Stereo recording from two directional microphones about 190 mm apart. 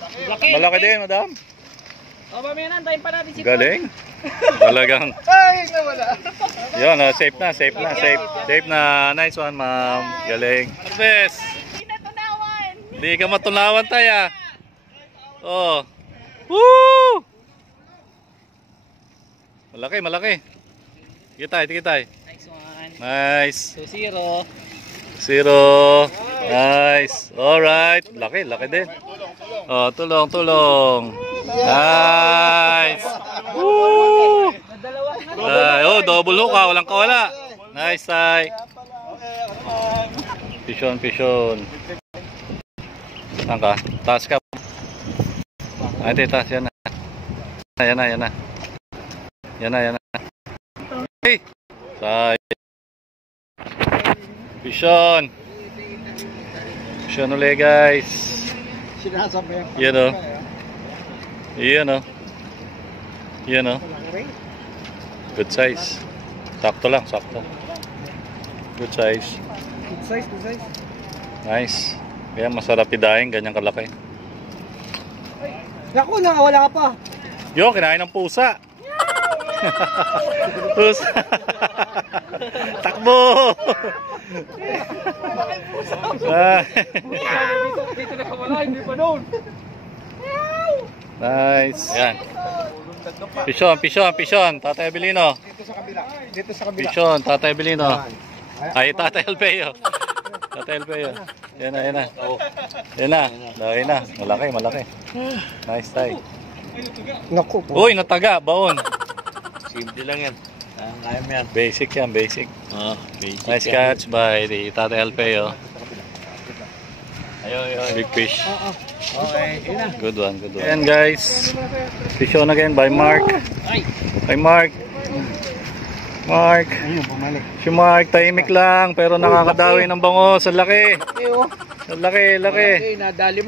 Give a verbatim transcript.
Laki, malaki din, madam. O, mamaya na, antayin pa natin si galing. Talagang. Ay, nawala. Yun, uh, safe na, safe na, safe. Safe na. Nice one, ma'am. Galing. Harvest. Hindi natunawan. Hindi ka matunawan tayo. Oh. Woo! Malaki, malaki. Tikitay, tikitay. Nice one. Nice. So, zero. Zero. Nice. Alright. Laki, laki din. Oh, tulong, tulong. Nice. Woo! Ay, oh, double hook ha. Walang kawala. Nice, tay. Pishon, pishon. Saan ka? Taas ka. Ay, taas. Yan na. Yan na, yan na. Yan na, yan na. Hey! Tay. Pishon. Pishon ulit, guys. Yan o. Yan o. Yan o. Good size. Sakto lang, sakto. Good size. Good size, good size. Nice. Kaya masarap idahin, ganyan kalaki. Naku, nakawala pa. Yo, kinain ng pusa. Pusa. Takbo. Dito na kawala, hindi pa doon. Nice. Yan. Pishon, pishon, pishon. Tatay Abilino. Dito sa kabila. Dito sa kabila. Pishon, Tatay Abilino. Ay, Tatay Alpeo. Tatay Alpeo. Yan na, yan na. Yan na. Dahil na. Malaki, malaki. Nice tay. Naku. Uy, nataga. Baon. Simple lang yan. Kaya mo yan. Basic yan, basic. Oh, basic. Nice catch by the Tatay Alpeo. Big fish. Okay, good one, good one. And guys, fish on again by Mark. By Mark. Mark. Si Mark, tahimik lang pero nakakadawi ng bangos. Ang laki. Ang laki, laki. Nadali mo.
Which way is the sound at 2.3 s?
30° left (ahead or behind).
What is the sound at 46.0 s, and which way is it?
Speech, 5° left (ahead or behind).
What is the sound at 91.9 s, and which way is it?
Speech, 5° right (ahead or behind).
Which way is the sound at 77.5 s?
10° right (ahead or behind).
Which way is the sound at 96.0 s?
50° left (ahead or behind).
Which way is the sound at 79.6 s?
15° right (ahead or behind).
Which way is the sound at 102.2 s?
60° left (ahead or behind).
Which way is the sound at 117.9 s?
Centre (ahead or behind).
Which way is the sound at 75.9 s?
55° right (ahead or behind).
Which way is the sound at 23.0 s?
Centre (ahead or behind).